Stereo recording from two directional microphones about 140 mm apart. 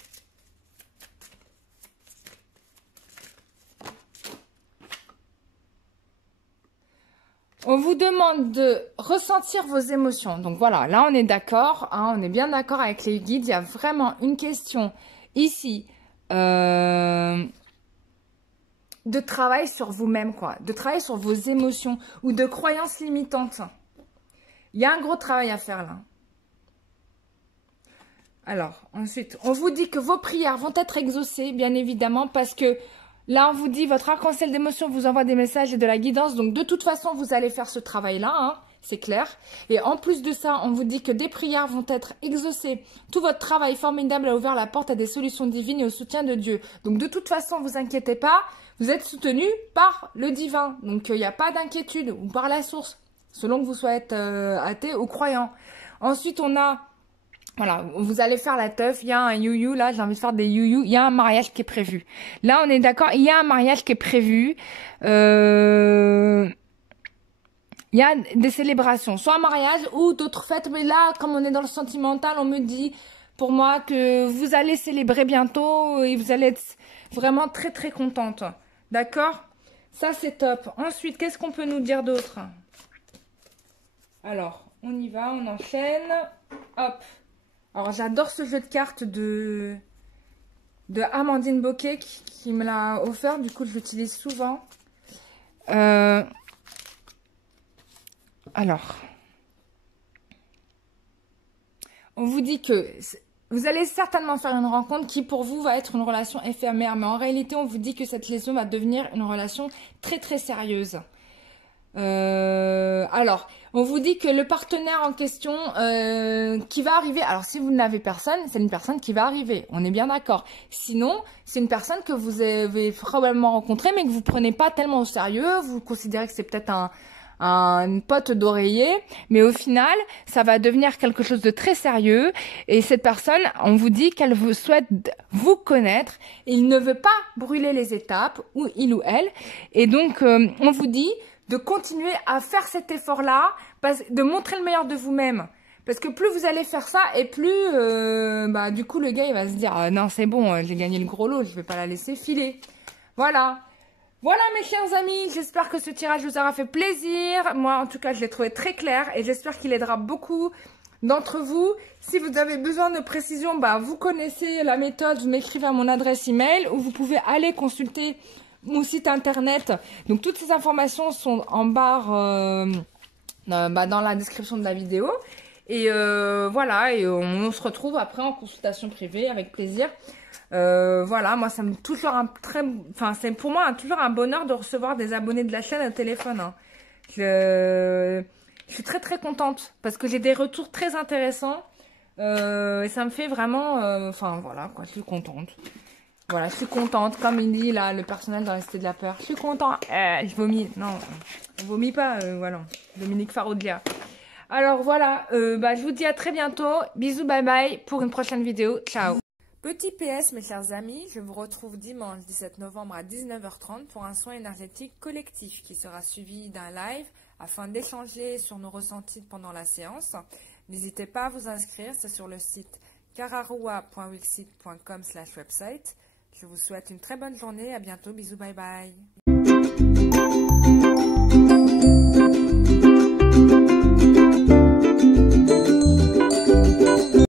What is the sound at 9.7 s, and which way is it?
Speech, 20° right (ahead or behind).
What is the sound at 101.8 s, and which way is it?
Whispering, 90° right.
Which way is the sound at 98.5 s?
75° right (ahead or behind).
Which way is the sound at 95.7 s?
85° right.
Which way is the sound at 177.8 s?
30° right (ahead or behind).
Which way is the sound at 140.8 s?
35° right (ahead or behind).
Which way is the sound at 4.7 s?
15° right (ahead or behind).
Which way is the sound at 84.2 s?
50° right (ahead or behind).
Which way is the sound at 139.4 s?
90° right.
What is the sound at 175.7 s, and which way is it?
Speech, 10° right (ahead or behind).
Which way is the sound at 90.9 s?
25° right (ahead or behind).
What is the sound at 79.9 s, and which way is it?
A woman's voice, 35° right (ahead or behind).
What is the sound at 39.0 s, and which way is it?
Speech, 25° right (ahead or behind).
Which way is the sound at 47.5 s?
20° right (ahead or behind).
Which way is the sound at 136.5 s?
35° right (ahead or behind).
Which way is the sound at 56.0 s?
30° right (ahead or behind).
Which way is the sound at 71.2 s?
30° right (ahead or behind).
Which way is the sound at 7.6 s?
60° right (ahead or behind).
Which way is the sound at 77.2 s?
30° right (ahead or behind).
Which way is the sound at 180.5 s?
20° right (ahead or behind).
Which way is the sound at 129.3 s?
65° right (ahead or behind).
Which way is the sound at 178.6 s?
45° right (ahead or behind).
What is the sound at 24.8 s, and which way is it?
A woman's voice, 25° right (ahead or behind).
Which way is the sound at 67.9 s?
85° right.